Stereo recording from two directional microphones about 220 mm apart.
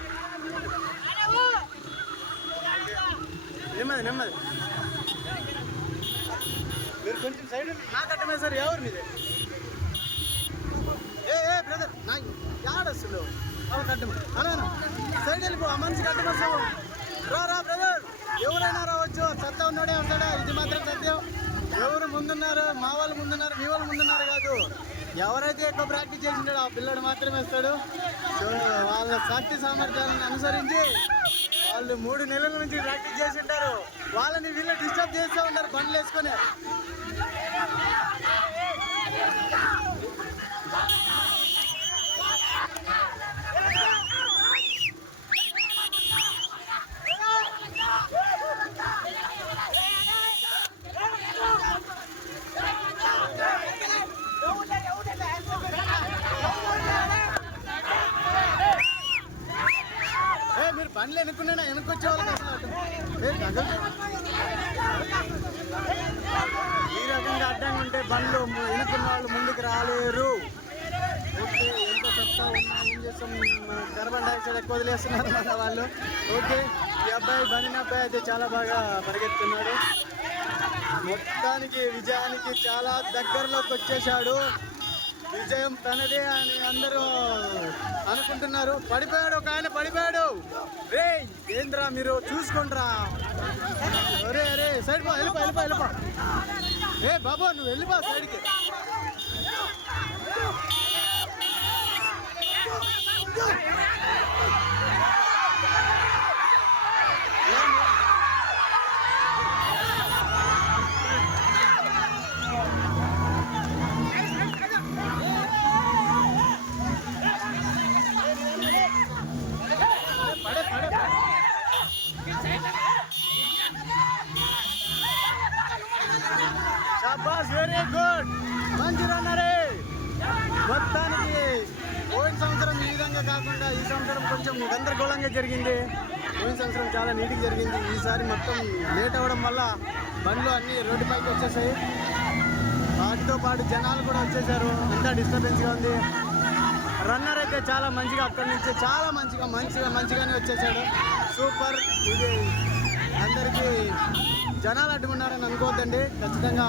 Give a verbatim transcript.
నెమ్మది నెమ్మది మీరు కొంచెం సైడ్ నా కట్టమే సార్ ఎవరు మీదే ఏ ఏ బ్రదర్ నా యాడస్తులు అలా కట్టమే అలానా సైడ్ వెళ్ళిపో ఆ మనిషి కట్టమేసావు రా రా బ్రదర్ ఎవరైనా రావచ్చు సత్తా ఉన్నాడే ఉంటాడా ఇది మాత్రం సత్యం ఎవరు ముందున్నారు మా వాళ్ళు ముందున్నారు మీ వాళ్ళు ముందున్నారు కాదు ఎవరైతే ఎక్కువ ప్రాక్టీస్ చేసింటాడో ఆ పిల్లడు మాత్రమే వేస్తాడు సో వాళ్ళ శక్తి సామర్థ్యాలను అనుసరించి వాళ్ళు మూడు నెలల నుంచి ప్రాక్టీస్ చేసి ఉంటారు వాళ్ళని వీళ్ళు డిస్టర్బ్ చేస్తూ ఉంటారు బండ్లు వేసుకొని మీరు బండ్లు ఎన్నుకున్నా వెనుకొచ్చే వాళ్ళకి అసలు ఈ రకంగా అడ్డంగా ఉంటే బండ్లు ఎన్నుకున్న వాళ్ళు ముందుకు రాలేరు ఓకే ఎంత సత్తా ఉన్నా ఏం చేస్తాం కార్బన్ డైఆక్సైడ్ ఎక్కువ వదిలేస్తున్నారు మన వాళ్ళు ఓకే ఈ అబ్బాయి బండిన అబ్బాయి అయితే చాలా బాగా పరిగెత్తున్నాడు మొత్తానికి విజయానికి చాలా దగ్గరలోకి వచ్చేసాడు విజయం తనదే అని అందరూ అనుకుంటున్నారు పడిపోయాడు ఒక ఆయన పడిపోయాడు రే ఏంద్రా మీరు చూసుకుంటారా అరే అరే సైడ్ పో వెళ్ళిపో వెళ్ళిపో వెళ్ళిపో ఏ బాబు నువ్వు వెళ్ళిపో సైడ్కి వెరీ గుడ్ మంచి రన్నరే మొత్తానికి పోయిన సంవత్సరం ఈ విధంగా కాకుండా ఈ సంవత్సరం కొంచెం గందరగోళంగా జరిగింది పోయిన సంవత్సరం చాలా నీట్గా జరిగింది ఈసారి మొత్తం లేట్ అవ్వడం వల్ల బండ్లు అన్నీ రోడ్డు పైకి వచ్చేసాయి వాటితో పాటు జనాలు కూడా వచ్చేసారు అంతా డిస్టర్బెన్స్గా ఉంది రన్నర్ అయితే చాలా మంచిగా అక్కడి నుంచి చాలా మంచిగా మంచిగా మంచిగానే వచ్చేసాడు సూపర్ ఇది అందరికీ జనాలు అడ్డుకున్నారని అనుకోవద్దండి ఖచ్చితంగా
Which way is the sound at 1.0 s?
25° left (ahead or behind).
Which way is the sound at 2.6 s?
35° left (ahead or behind).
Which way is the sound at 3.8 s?
10° left (ahead or behind).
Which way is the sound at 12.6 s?
15° left (ahead or behind).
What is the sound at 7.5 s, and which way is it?
Speech, 10° left (ahead or behind).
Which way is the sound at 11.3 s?
15° left (ahead or behind).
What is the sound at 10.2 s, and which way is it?
Wild animals, 5° left (ahead or behind).